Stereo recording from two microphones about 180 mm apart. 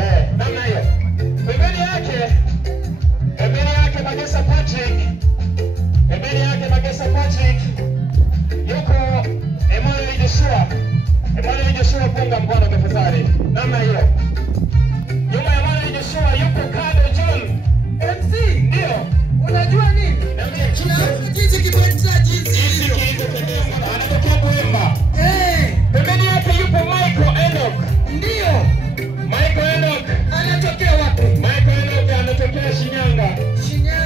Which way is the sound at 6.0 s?
65° left (ahead or behind).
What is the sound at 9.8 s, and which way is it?
Music, 60° left (ahead or behind).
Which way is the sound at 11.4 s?
65° left (ahead or behind).